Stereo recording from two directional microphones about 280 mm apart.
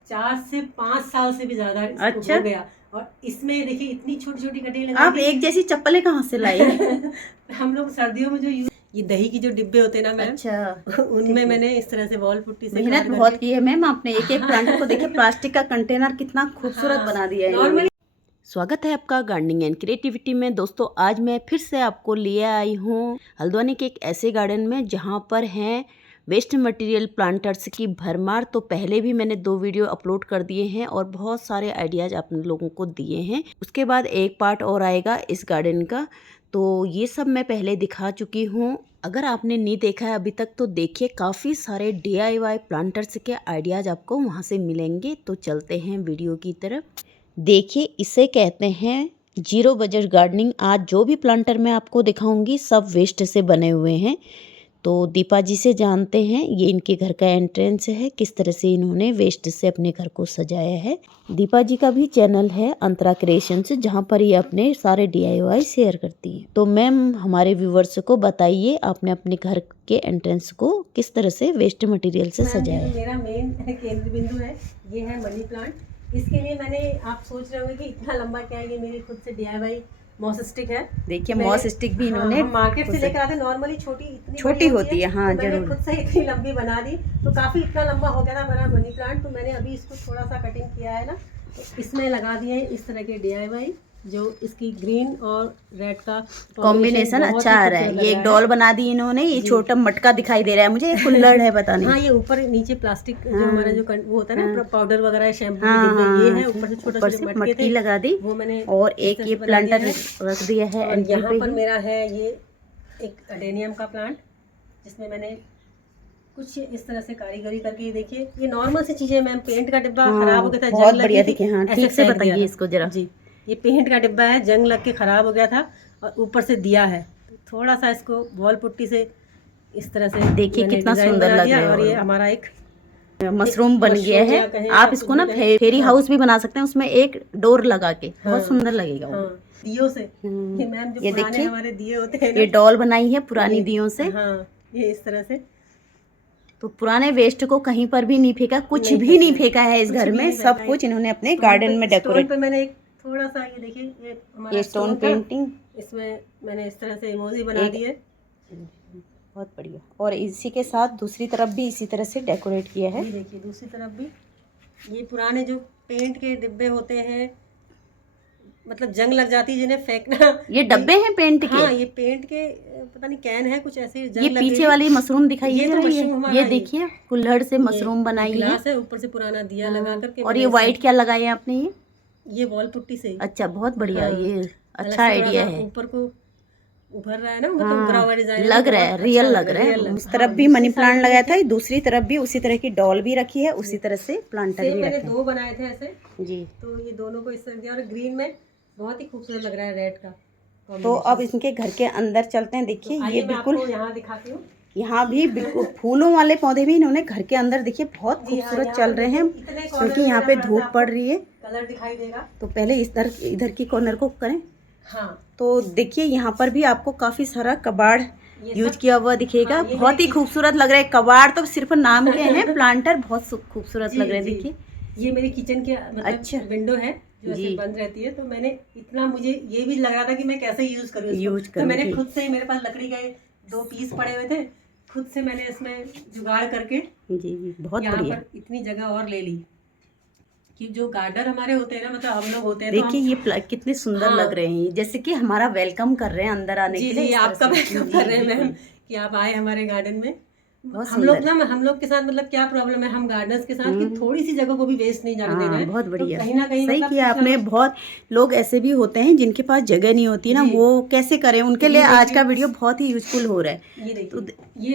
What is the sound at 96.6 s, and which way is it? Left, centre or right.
A woman's voice, centre.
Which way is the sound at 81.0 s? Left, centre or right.
Centre.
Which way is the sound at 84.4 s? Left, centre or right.
Centre.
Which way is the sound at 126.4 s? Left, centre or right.
Left.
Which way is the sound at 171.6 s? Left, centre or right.
Right.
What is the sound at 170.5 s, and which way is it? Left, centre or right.
Speech, centre.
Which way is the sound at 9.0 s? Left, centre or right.
Right.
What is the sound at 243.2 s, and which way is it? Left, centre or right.
Speech, centre.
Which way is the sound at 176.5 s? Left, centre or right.
Centre.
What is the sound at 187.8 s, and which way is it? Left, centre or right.
Speech, right.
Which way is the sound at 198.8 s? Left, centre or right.
Centre.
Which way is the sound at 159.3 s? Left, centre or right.
Centre.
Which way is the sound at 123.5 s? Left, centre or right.
Left.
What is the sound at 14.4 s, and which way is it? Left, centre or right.
Speech, right.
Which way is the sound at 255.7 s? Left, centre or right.
Centre.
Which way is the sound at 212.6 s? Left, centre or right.
Centre.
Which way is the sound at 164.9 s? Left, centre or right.
Right.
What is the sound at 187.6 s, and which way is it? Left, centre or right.
A woman's voice, centre.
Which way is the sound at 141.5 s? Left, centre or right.
Centre.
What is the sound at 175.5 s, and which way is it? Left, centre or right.
Speech, right.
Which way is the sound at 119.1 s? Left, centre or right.
Left.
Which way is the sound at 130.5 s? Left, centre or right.
Centre.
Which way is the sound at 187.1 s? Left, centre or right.
Right.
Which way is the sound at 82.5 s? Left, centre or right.
Centre.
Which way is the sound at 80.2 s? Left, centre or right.
Centre.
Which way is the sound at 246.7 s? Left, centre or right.
Right.